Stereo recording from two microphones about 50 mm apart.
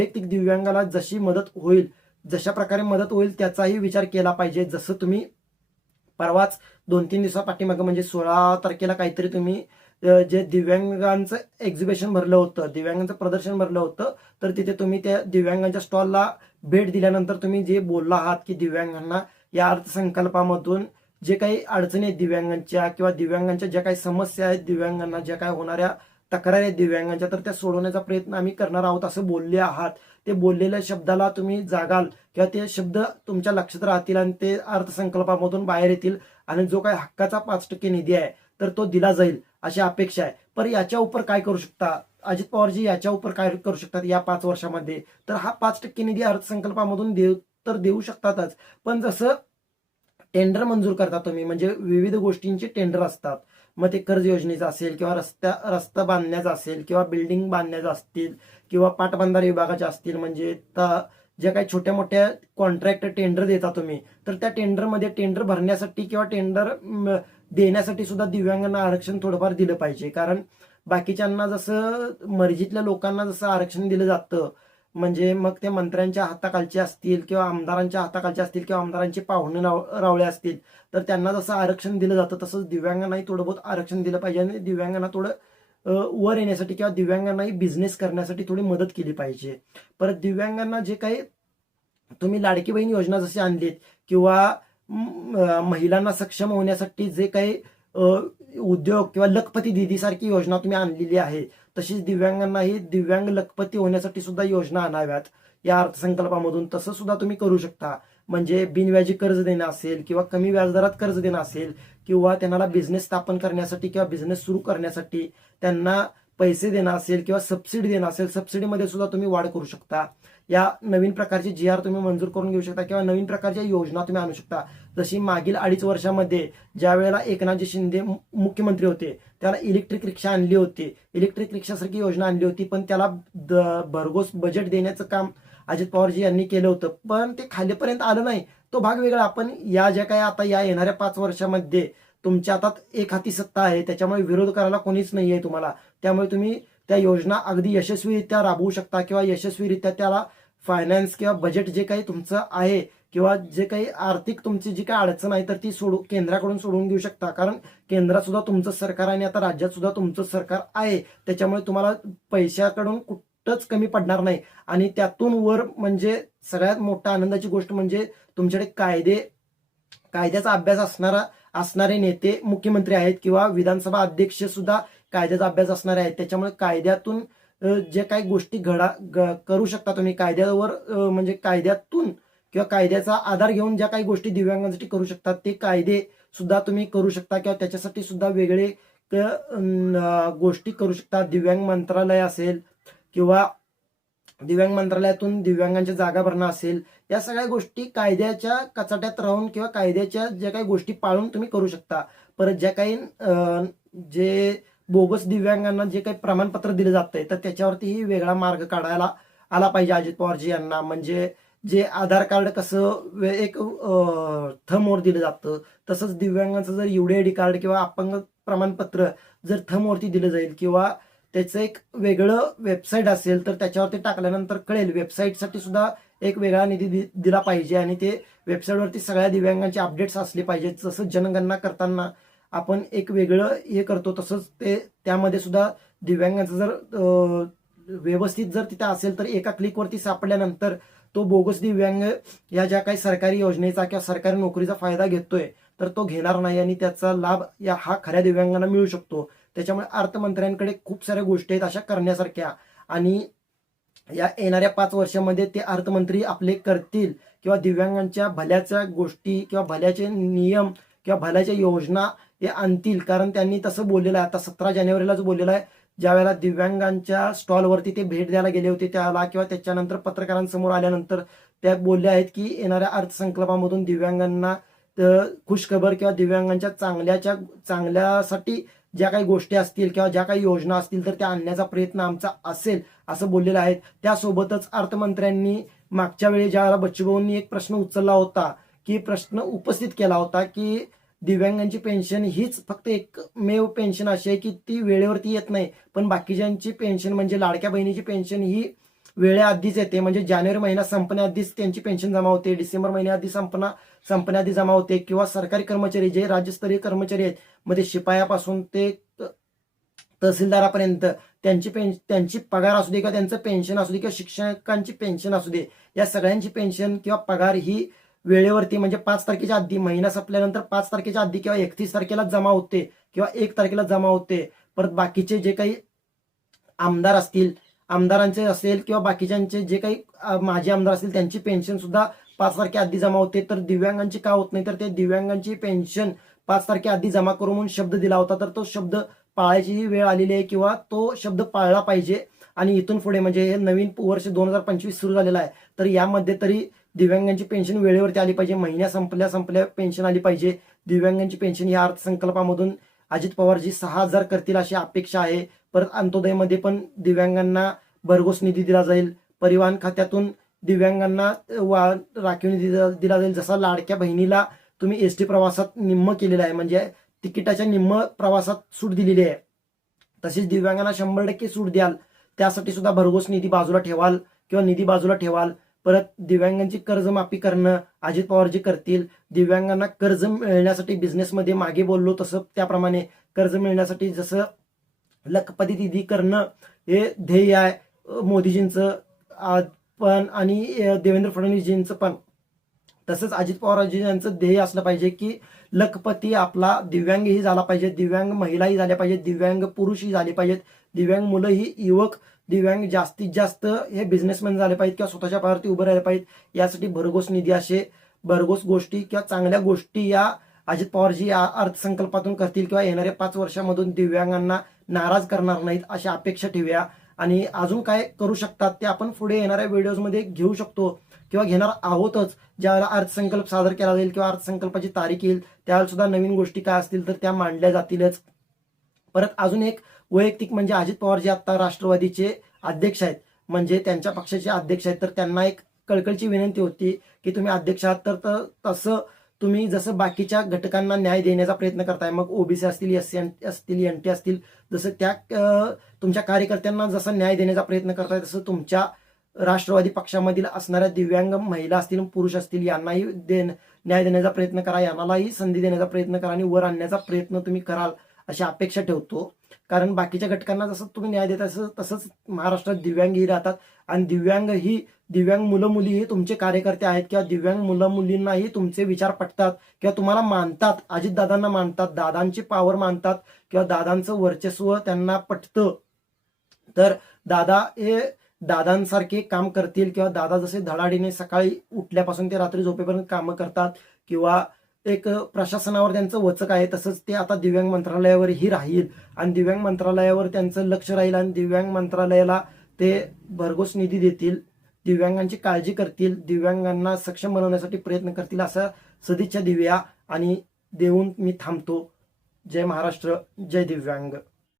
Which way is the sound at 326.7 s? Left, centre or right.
Left.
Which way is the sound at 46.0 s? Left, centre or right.
Left.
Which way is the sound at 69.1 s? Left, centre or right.
Left.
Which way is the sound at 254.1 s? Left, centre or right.
Left.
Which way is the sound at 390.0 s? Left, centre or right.
Left.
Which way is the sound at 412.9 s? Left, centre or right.
Left.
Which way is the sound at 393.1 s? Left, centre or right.
Left.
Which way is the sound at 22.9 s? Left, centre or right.
Left.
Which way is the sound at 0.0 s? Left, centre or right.
Left.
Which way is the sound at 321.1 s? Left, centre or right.
Left.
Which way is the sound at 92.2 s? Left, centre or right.
Left.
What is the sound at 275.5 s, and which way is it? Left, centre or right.
Speech, left.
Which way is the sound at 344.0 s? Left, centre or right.
Left.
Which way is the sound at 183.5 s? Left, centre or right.
Left.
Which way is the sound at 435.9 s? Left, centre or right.
Left.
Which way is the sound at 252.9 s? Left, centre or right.
Left.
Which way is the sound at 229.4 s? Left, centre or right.
Left.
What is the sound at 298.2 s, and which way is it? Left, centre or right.
Speech, left.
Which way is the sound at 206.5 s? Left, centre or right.
Left.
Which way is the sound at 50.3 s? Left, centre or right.
Left.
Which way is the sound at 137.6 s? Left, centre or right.
Left.